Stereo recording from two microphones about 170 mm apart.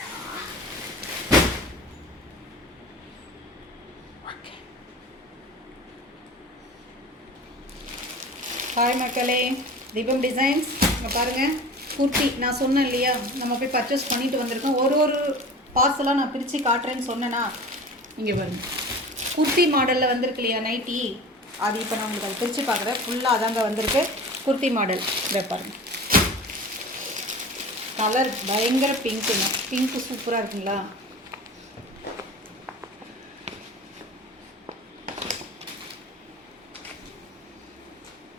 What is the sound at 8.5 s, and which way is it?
Speech, 50° right (ahead or behind).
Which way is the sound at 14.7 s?
50° right (ahead or behind).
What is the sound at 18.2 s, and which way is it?
Speech, 65° right (ahead or behind).